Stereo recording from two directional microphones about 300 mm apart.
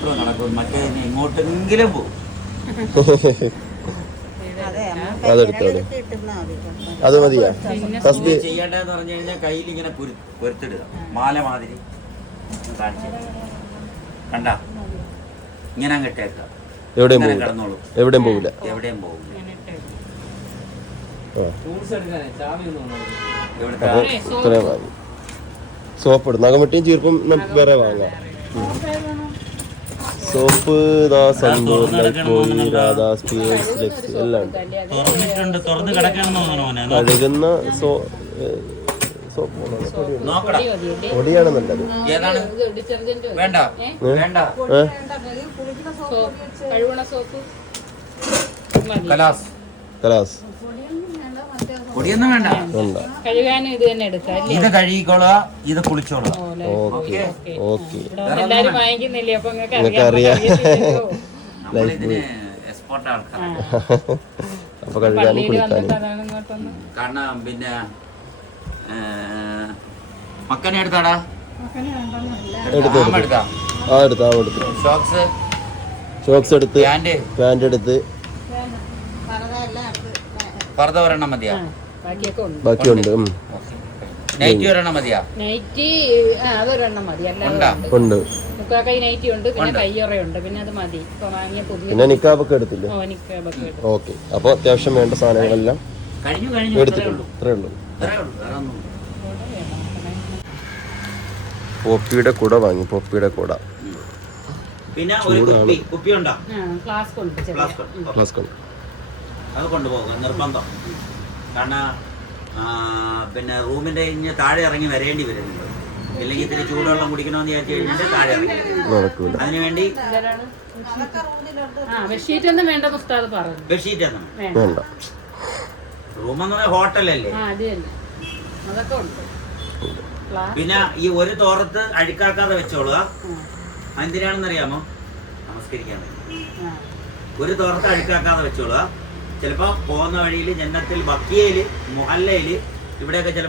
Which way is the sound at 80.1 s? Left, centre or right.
Centre.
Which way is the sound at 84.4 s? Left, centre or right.
Centre.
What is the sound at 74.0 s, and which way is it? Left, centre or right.
Speech, centre.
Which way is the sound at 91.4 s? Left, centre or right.
Centre.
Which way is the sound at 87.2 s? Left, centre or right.
Centre.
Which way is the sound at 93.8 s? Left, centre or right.
Centre.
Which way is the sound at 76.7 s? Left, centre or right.
Centre.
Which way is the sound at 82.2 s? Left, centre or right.
Centre.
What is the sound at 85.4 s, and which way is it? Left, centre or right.
Speech, centre.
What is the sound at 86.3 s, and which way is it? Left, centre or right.
Speech, centre.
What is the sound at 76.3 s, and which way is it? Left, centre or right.
Child singing, centre.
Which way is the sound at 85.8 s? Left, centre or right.
Centre.